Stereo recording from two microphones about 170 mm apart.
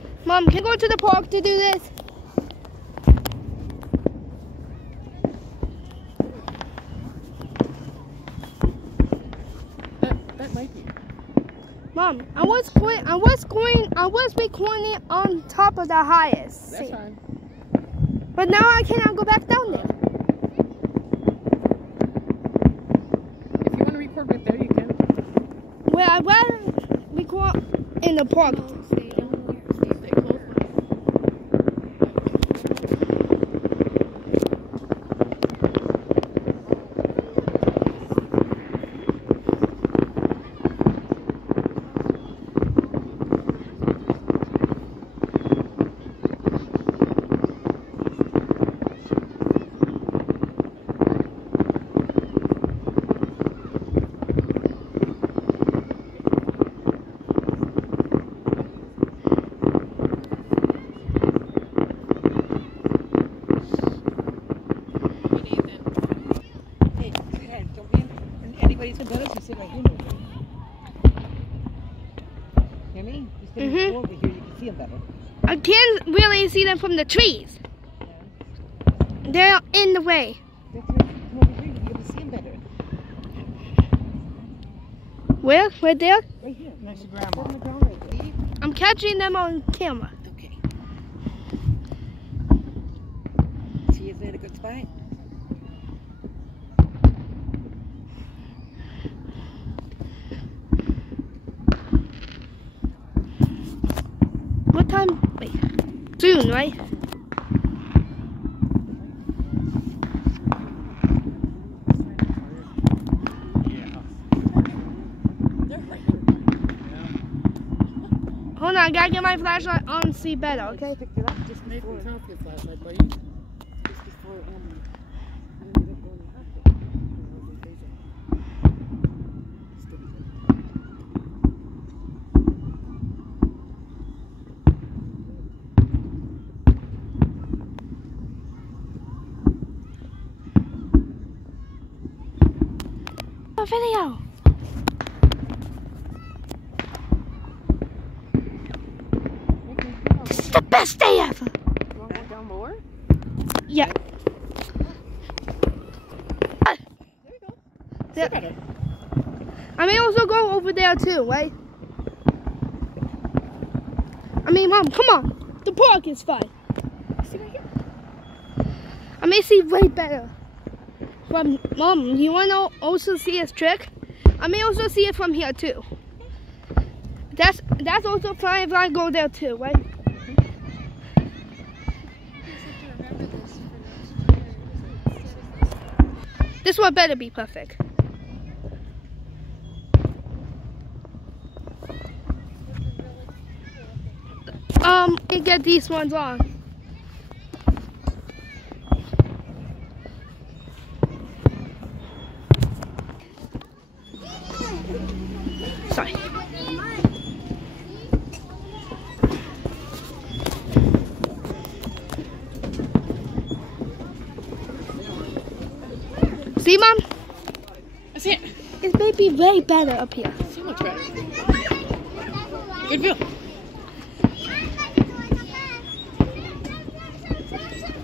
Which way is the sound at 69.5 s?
40° left (ahead or behind).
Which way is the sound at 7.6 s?
45° left (ahead or behind).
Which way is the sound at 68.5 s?
35° right (ahead or behind).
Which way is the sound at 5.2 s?
45° left (ahead or behind).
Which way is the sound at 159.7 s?
5° left (ahead or behind).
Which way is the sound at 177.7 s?
10° left (ahead or behind).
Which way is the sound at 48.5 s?
20° right (ahead or behind).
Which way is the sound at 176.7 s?
60° left (ahead or behind).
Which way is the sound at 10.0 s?
90° right.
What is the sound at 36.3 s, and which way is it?
Fireworks, 60° left (ahead or behind).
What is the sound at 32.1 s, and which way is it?
Fireworks, 55° left (ahead or behind).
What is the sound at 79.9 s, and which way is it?
Speech, 20° right (ahead or behind).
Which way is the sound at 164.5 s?
20° left (ahead or behind).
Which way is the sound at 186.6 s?
5° right (ahead or behind).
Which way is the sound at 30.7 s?
25° left (ahead or behind).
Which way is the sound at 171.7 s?
35° left (ahead or behind).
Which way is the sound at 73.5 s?
10° right (ahead or behind).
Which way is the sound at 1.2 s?
50° right (ahead or behind).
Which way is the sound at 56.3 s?
25° right (ahead or behind).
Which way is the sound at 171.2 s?
30° left (ahead or behind).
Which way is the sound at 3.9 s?
45° left (ahead or behind).